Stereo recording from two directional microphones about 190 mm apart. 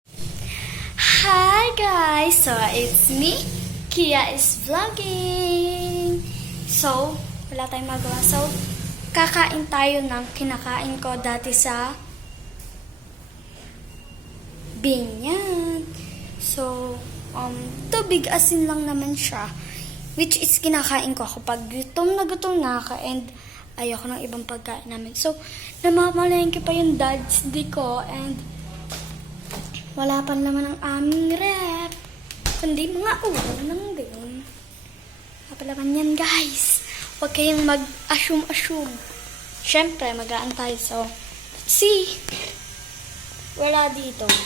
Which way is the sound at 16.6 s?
Centre (ahead or behind).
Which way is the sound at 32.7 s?
Centre (ahead or behind).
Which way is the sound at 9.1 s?
5° left (ahead or behind).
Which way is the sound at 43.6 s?
30° right (ahead or behind).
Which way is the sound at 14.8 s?
15° right (ahead or behind).